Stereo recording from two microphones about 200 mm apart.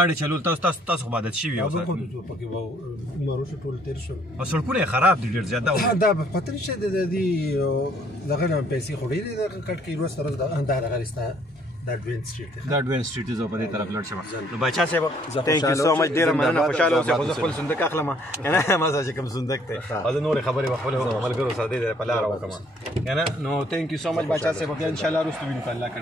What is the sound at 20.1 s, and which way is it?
A man's voice, centre (ahead or behind).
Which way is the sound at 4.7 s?
5° right (ahead or behind).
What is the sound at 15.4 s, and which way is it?
A man's voice, 15° left (ahead or behind).